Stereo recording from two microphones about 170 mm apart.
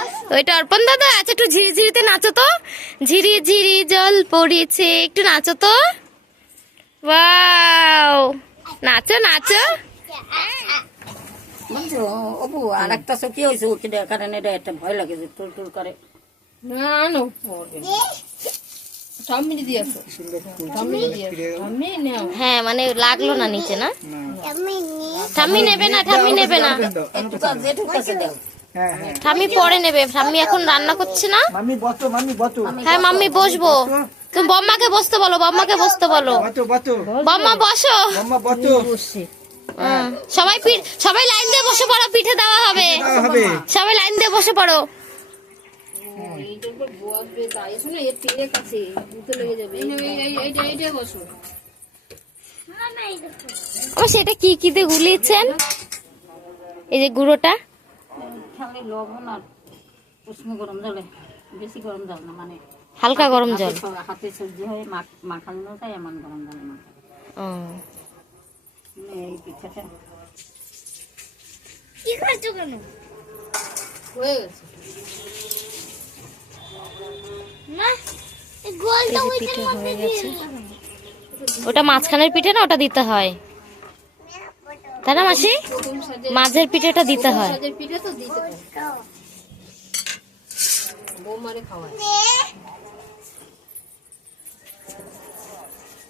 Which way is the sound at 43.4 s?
5° right (ahead or behind).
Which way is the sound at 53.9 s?
15° right (ahead or behind).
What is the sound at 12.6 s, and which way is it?
Speech, 50° right (ahead or behind).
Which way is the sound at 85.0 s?
10° right (ahead or behind).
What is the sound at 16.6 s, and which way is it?
Speech, 30° left (ahead or behind).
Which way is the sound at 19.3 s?
30° left (ahead or behind).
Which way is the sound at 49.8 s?
50° left (ahead or behind).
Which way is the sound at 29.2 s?
Centre (ahead or behind).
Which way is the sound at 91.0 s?
25° left (ahead or behind).